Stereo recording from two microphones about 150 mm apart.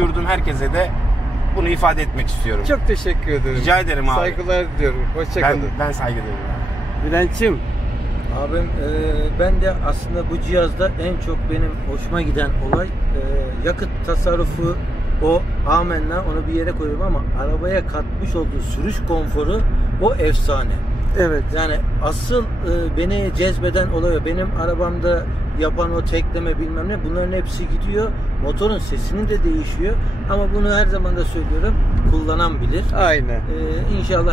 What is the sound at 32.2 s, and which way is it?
Speech, 25° left (ahead or behind).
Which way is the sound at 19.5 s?
30° left (ahead or behind).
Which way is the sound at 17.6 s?
25° left (ahead or behind).